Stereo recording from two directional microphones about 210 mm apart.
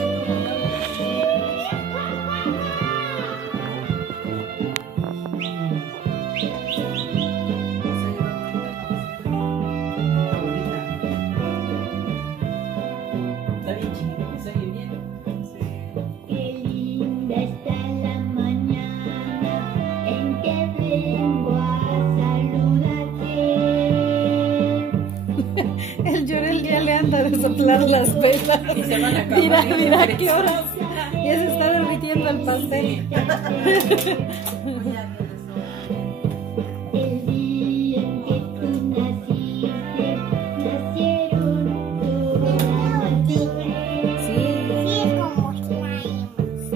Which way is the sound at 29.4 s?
20° left (ahead or behind).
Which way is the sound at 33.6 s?
35° left (ahead or behind).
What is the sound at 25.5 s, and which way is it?
Music, 35° left (ahead or behind).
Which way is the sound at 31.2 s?
35° left (ahead or behind).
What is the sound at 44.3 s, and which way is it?
Music, 30° left (ahead or behind).